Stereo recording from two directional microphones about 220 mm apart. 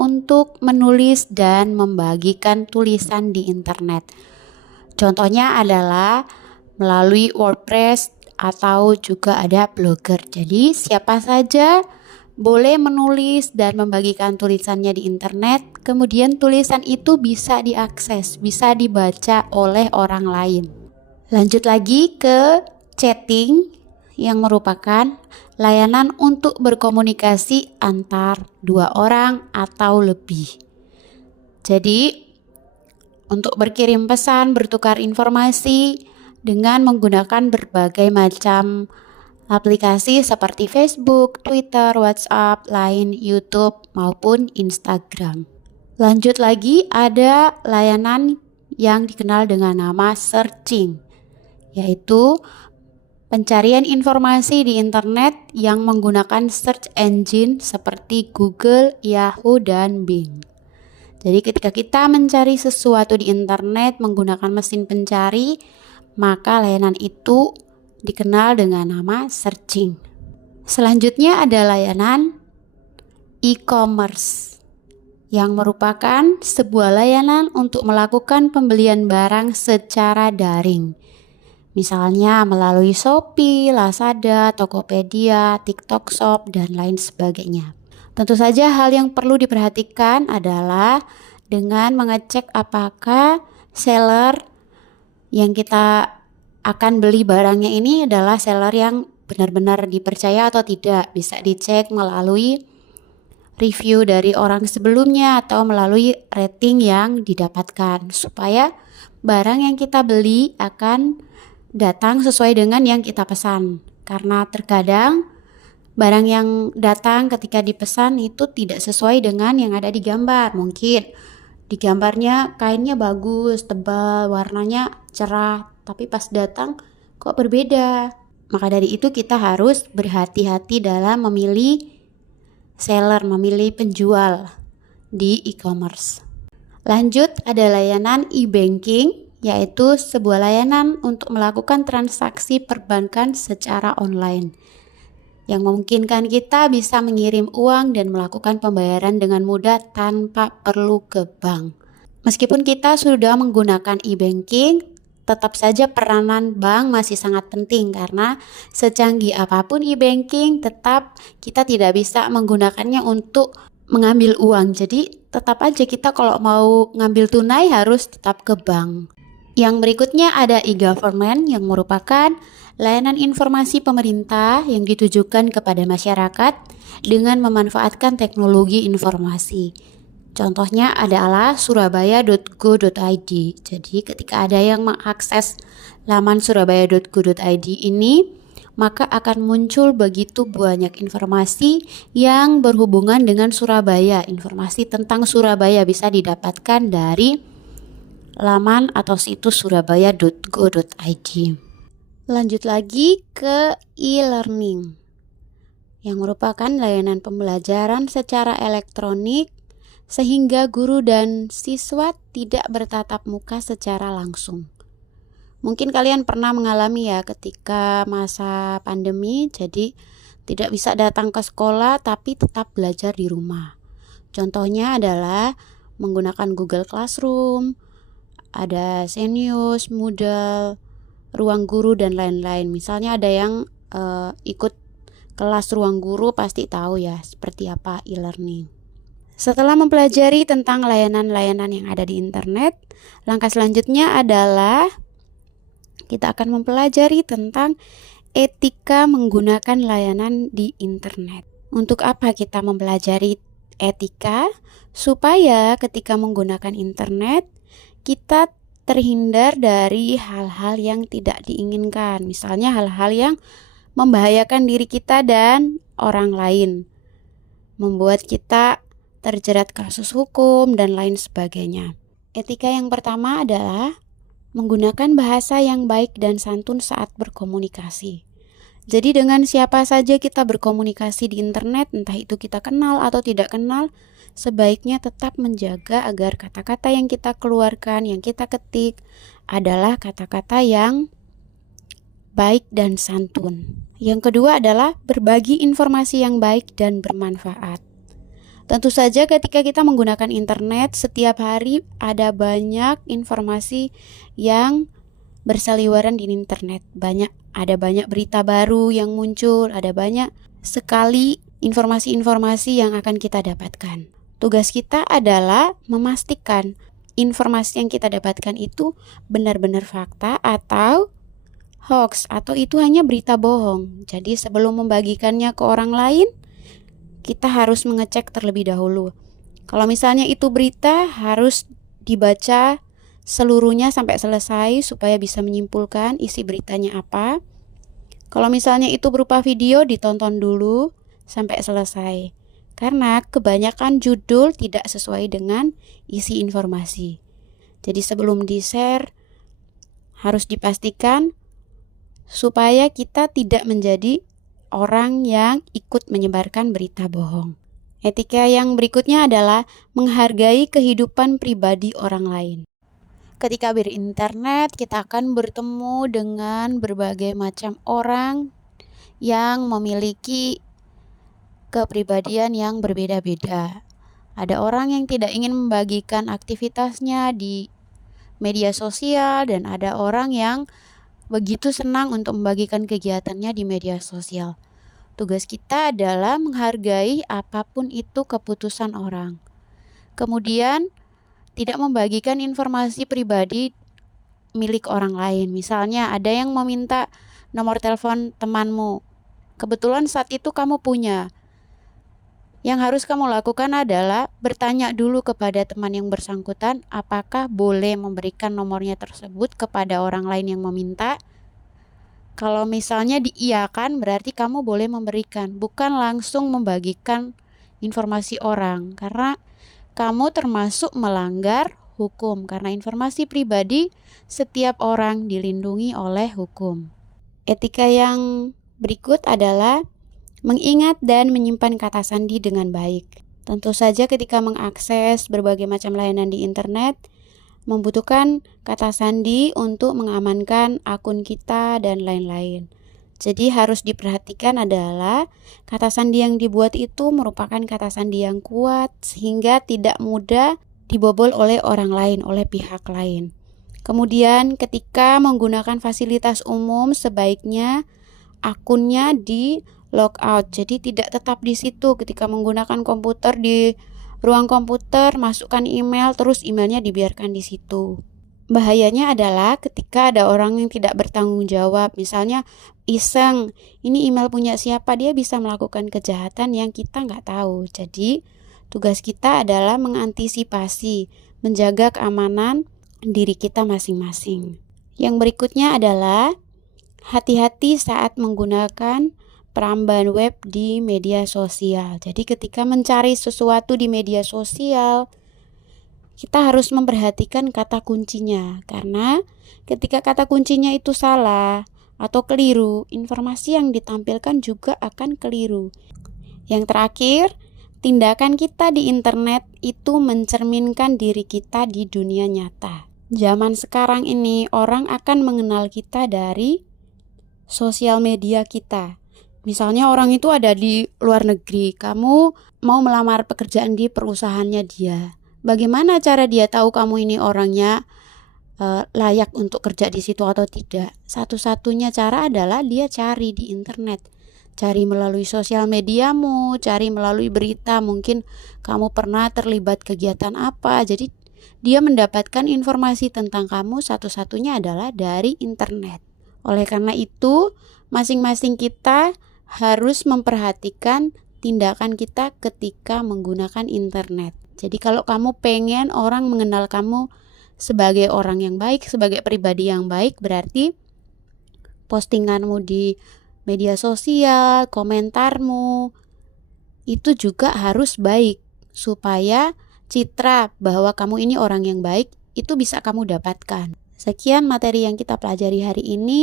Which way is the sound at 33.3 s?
45° right (ahead or behind).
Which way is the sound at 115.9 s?
45° right (ahead or behind).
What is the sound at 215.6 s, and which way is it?
Speech, 30° right (ahead or behind).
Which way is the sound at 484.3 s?
40° right (ahead or behind).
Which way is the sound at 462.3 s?
25° right (ahead or behind).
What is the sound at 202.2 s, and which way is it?
A child's voice, 30° right (ahead or behind).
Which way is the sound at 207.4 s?
30° right (ahead or behind).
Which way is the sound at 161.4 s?
40° right (ahead or behind).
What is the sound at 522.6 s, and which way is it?
A woman's voice, 25° right (ahead or behind).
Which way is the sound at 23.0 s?
45° right (ahead or behind).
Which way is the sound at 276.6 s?
35° right (ahead or behind).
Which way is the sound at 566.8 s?
35° right (ahead or behind).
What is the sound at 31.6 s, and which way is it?
A woman's voice, 45° right (ahead or behind).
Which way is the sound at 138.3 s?
35° right (ahead or behind).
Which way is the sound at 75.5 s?
40° right (ahead or behind).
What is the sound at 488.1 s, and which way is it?
A woman's voice, 25° right (ahead or behind).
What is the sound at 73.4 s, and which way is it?
Speech, 45° right (ahead or behind).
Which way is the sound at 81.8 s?
45° right (ahead or behind).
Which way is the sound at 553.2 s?
30° right (ahead or behind).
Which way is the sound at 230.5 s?
30° right (ahead or behind).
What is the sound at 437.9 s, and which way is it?
Speech, 35° right (ahead or behind).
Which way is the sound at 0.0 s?
40° right (ahead or behind).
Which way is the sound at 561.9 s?
35° right (ahead or behind).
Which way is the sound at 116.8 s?
45° right (ahead or behind).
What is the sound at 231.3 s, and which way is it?
A woman's voice, 30° right (ahead or behind).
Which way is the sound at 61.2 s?
40° right (ahead or behind).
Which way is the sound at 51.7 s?
40° right (ahead or behind).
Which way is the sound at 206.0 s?
30° right (ahead or behind).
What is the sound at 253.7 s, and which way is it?
A woman's voice, 45° right (ahead or behind).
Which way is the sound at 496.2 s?
40° right (ahead or behind).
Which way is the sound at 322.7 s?
40° right (ahead or behind).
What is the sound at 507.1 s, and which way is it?
Speech, 35° right (ahead or behind).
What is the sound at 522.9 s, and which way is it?
Speech, 35° right (ahead or behind).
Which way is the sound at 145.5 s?
40° right (ahead or behind).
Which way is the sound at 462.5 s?
35° right (ahead or behind).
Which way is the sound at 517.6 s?
35° right (ahead or behind).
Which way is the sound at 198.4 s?
45° right (ahead or behind).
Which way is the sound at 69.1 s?
45° right (ahead or behind).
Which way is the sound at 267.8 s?
35° right (ahead or behind).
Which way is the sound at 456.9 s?
35° right (ahead or behind).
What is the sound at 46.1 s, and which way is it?
A woman's voice, 40° right (ahead or behind).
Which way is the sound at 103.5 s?
45° right (ahead or behind).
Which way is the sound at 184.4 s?
45° right (ahead or behind).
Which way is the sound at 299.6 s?
35° right (ahead or behind).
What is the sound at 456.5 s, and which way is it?
Speech, 25° right (ahead or behind).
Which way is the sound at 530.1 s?
35° right (ahead or behind).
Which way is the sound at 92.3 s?
45° right (ahead or behind).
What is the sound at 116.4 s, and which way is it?
A woman's voice, 30° right (ahead or behind).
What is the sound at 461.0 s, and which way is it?
A woman's voice, 35° right (ahead or behind).